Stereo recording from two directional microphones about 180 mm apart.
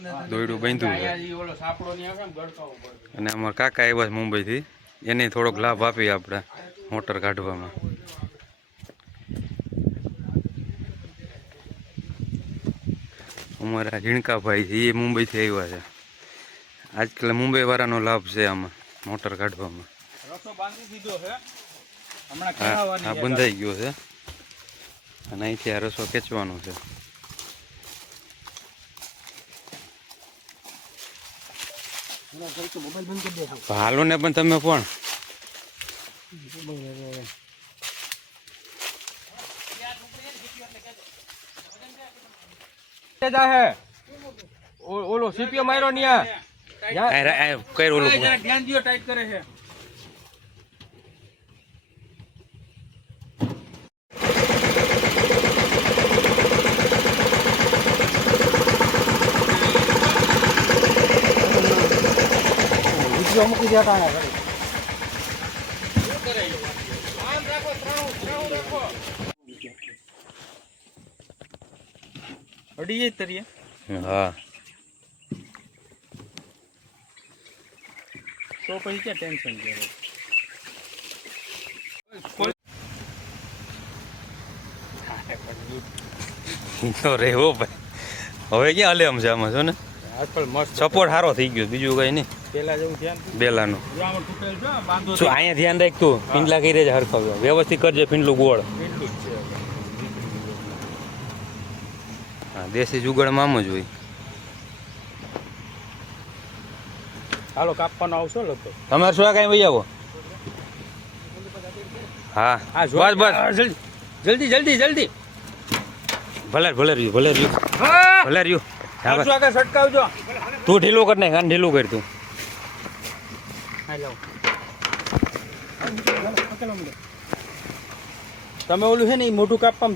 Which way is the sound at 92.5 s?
35° left (ahead or behind).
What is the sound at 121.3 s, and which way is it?
Speech, centre (ahead or behind).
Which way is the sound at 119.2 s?
25° left (ahead or behind).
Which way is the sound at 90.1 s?
30° left (ahead or behind).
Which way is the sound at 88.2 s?
5° right (ahead or behind).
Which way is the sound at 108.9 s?
20° right (ahead or behind).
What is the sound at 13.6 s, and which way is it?
Speech, centre (ahead or behind).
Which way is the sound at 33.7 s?
25° right (ahead or behind).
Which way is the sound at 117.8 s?
Centre (ahead or behind).